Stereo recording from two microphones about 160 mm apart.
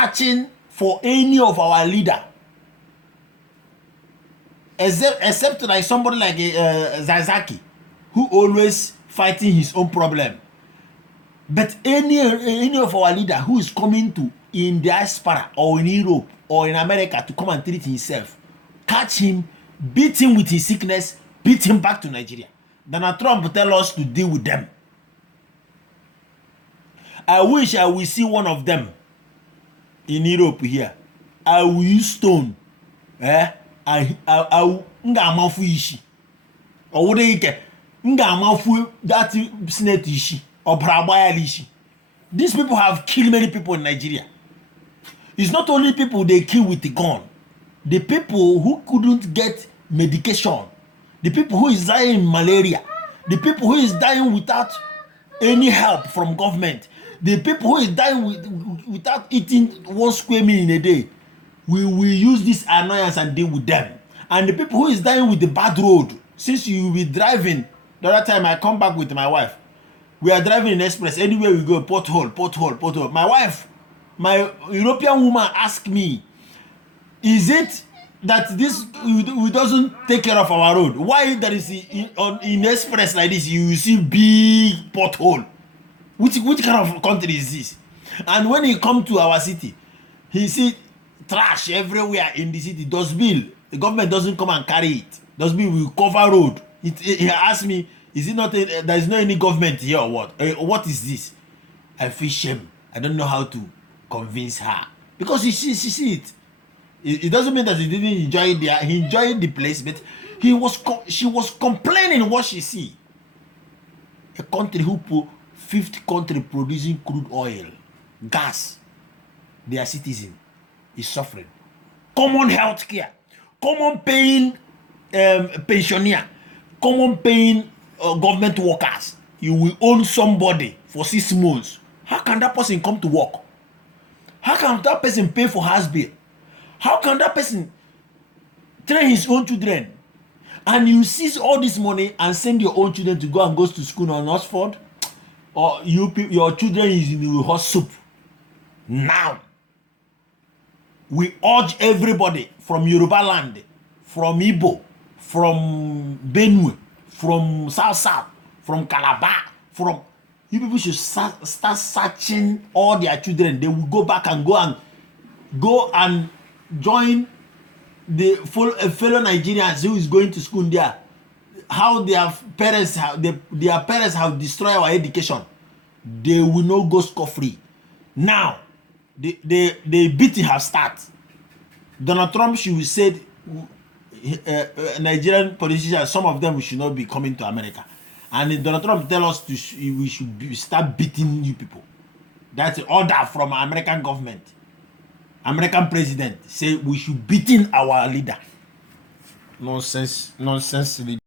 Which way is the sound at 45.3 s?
40° left (ahead or behind).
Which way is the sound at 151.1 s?
40° left (ahead or behind).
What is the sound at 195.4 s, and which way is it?
A man's voice, 45° left (ahead or behind).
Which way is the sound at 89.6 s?
40° left (ahead or behind).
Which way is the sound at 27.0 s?
45° left (ahead or behind).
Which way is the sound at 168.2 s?
40° left (ahead or behind).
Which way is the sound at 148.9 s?
40° left (ahead or behind).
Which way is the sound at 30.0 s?
45° left (ahead or behind).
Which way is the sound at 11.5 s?
45° left (ahead or behind).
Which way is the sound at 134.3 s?
45° left (ahead or behind).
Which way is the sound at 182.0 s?
40° left (ahead or behind).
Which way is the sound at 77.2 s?
40° left (ahead or behind).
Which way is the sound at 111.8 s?
45° left (ahead or behind).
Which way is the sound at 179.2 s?
45° left (ahead or behind).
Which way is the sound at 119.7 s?
45° left (ahead or behind).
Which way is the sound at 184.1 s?
40° left (ahead or behind).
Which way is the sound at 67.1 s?
40° left (ahead or behind).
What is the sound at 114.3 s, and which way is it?
Speech, 45° left (ahead or behind).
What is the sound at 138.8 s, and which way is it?
Speech, 40° left (ahead or behind).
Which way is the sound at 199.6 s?
40° left (ahead or behind).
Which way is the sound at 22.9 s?
45° left (ahead or behind).